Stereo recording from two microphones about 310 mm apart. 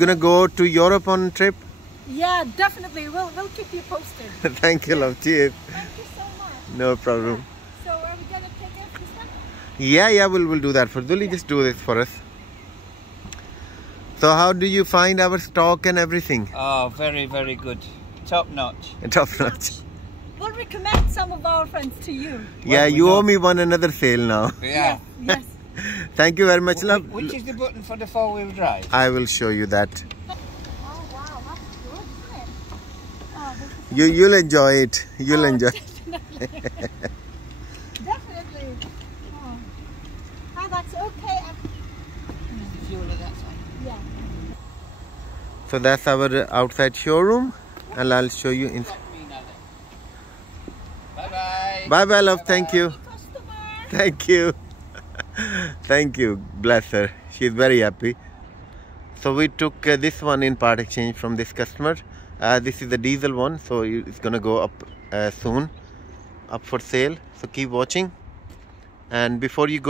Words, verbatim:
Gonna go to Europe on trip? Yeah, definitely. We'll we'll keep you posted. Thank you, love. Cheers. Thank you so much. No problem. Yeah. So are we gonna take it this time? Yeah, yeah, we'll we'll do that for Duli. Yeah. Just do this for us. So how do you find our stock and everything? Oh, very, very good. Top notch. Top notch. We'll recommend some of our friends to you. Yeah, well, you know. Owe me one another sale now. Yeah. Yes. yes. Thank you very much, love. Which is the button for the four-wheel drive? I will show you that. Oh wow, that's good, isn't it? Oh, this is you you'll enjoy it. You'll oh, enjoy. Definitely. definitely. Oh. oh, that's okay. The fuel of that side. Yeah. So that's our outside showroom, and I'll show you in. Bye bye. Bye bye, love. Bye -bye. Thank you. Thank you. Thank you. Bless her. She's very happy. So we took uh, this one in part exchange from this customer. Uh, this is the diesel one, so it's gonna go up uh, soon, up for sale. So keep watching. And before you go.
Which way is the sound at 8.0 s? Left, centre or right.
Centre.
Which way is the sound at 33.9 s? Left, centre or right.
Centre.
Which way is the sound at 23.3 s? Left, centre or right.
Centre.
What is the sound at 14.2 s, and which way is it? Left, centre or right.
Speech, centre.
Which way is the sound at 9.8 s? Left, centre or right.
Centre.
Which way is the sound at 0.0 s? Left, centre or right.
Centre.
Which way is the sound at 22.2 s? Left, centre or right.
Centre.